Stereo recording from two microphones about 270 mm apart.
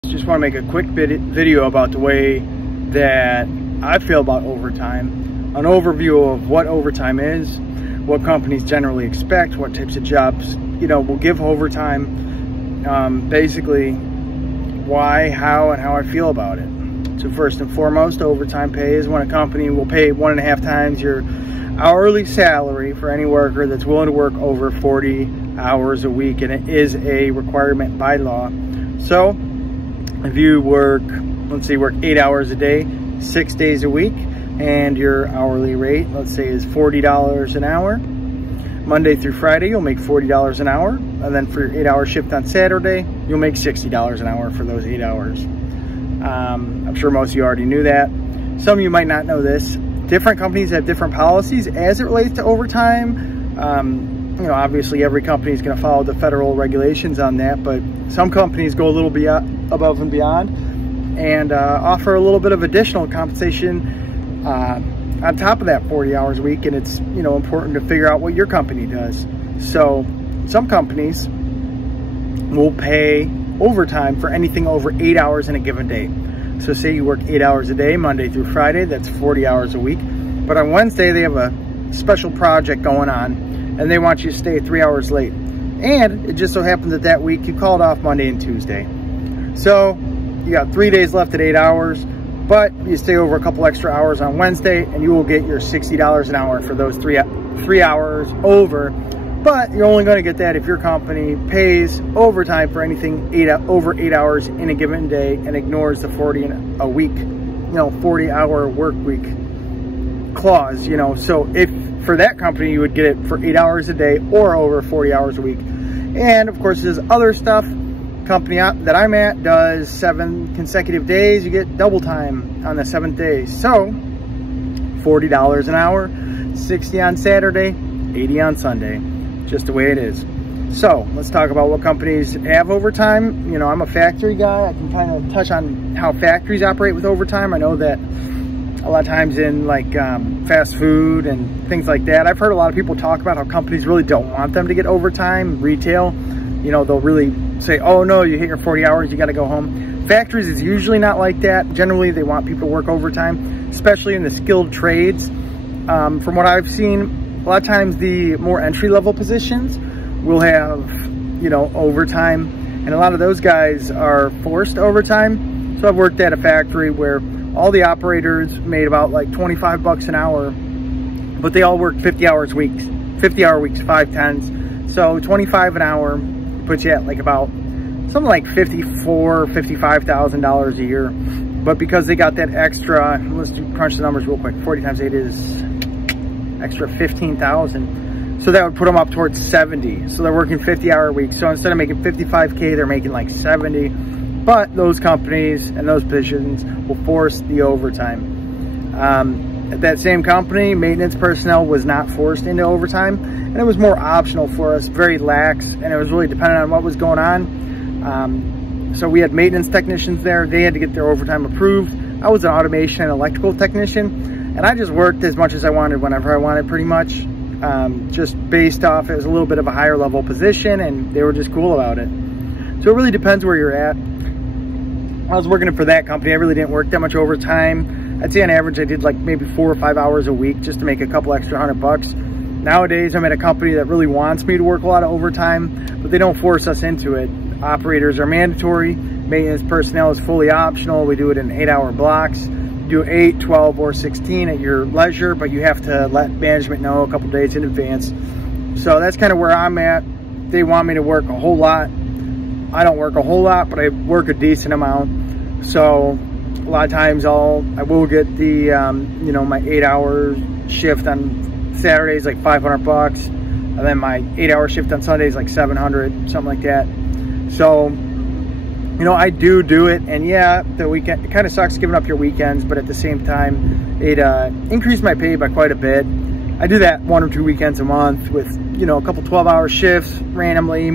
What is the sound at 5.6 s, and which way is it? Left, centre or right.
Speech, centre.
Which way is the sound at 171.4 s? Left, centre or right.
Centre.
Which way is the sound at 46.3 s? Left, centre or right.
Centre.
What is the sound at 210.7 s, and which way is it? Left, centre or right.
Speech, centre.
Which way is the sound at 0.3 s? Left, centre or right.
Centre.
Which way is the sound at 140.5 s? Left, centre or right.
Centre.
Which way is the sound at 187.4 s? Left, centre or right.
Centre.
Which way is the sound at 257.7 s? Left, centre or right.
Centre.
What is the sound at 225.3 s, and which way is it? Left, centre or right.
Speech, centre.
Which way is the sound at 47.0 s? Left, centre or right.
Centre.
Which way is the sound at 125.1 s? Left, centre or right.
Centre.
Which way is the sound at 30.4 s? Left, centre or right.
Centre.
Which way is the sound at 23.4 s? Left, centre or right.
Centre.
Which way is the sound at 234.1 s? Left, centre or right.
Centre.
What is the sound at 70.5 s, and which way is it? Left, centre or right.
Speech, centre.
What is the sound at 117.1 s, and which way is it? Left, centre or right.
Speech, centre.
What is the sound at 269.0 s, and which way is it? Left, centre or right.
Speech, centre.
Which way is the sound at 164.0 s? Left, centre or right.
Centre.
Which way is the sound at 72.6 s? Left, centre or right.
Centre.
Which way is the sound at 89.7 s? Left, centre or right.
Centre.